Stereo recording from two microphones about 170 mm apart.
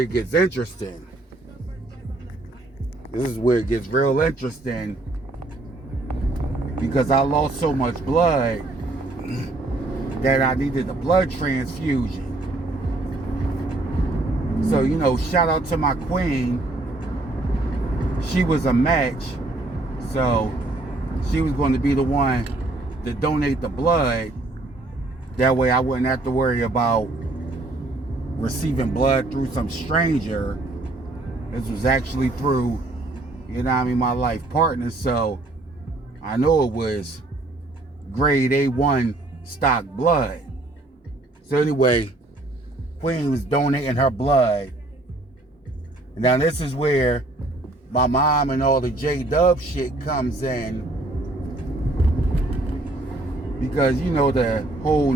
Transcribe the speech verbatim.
It gets interesting. This is where it gets real interesting, because I lost so much blood that I needed a blood transfusion. So, you know, shout out to my queen. She was a match, so she was going to be the one to donate the blood. That way I wouldn't have to worry about receiving blood through some stranger. This was actually through, you know what I mean, my life partner. So I know it was grade A one stock blood. So anyway, Queen was donating her blood. And now this is where my mom and all the J-Dub shit comes in. Because, you know, the whole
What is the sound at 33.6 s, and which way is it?
Speech, 60° left (ahead or behind).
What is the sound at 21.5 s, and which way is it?
Speech, 55° left (ahead or behind).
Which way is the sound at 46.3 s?
40° left (ahead or behind).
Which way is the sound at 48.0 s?
55° left (ahead or behind).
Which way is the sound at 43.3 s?
45° left (ahead or behind).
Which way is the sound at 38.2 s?
55° left (ahead or behind).